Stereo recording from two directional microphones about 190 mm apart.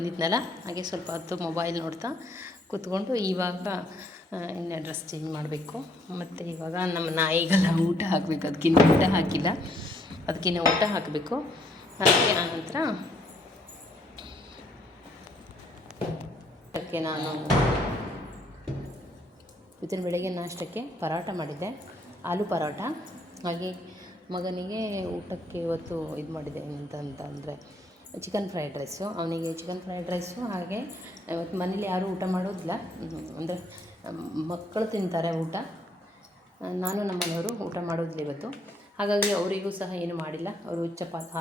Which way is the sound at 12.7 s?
20° right (ahead or behind).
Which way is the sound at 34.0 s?
20° right (ahead or behind).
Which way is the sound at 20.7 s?
15° right (ahead or behind).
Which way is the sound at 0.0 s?
20° right (ahead or behind).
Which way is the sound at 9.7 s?
25° right (ahead or behind).